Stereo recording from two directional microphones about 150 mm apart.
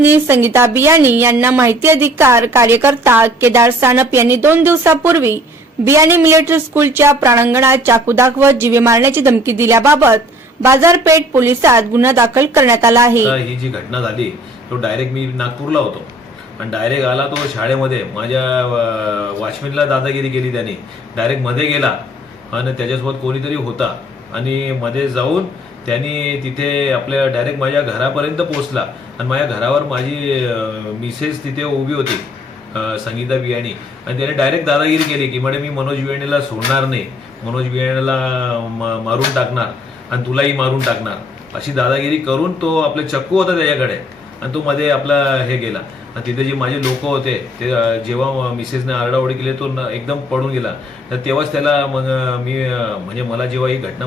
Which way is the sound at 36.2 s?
Centre (ahead or behind).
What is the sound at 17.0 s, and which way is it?
Speech, 5° left (ahead or behind).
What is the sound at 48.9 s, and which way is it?
Speech, centre (ahead or behind).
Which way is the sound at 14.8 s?
5° left (ahead or behind).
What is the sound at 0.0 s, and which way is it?
A woman's voice, 15° right (ahead or behind).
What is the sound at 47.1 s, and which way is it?
Speech, centre (ahead or behind).